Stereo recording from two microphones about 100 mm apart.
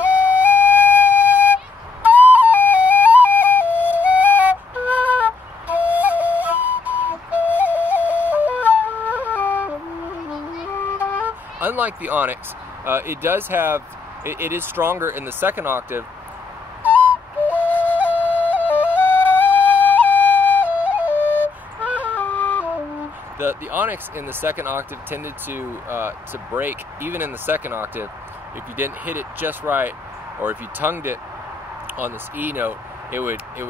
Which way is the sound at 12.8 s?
20° right (ahead or behind).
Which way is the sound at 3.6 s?
15° right (ahead or behind).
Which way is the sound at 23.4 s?
20° right (ahead or behind).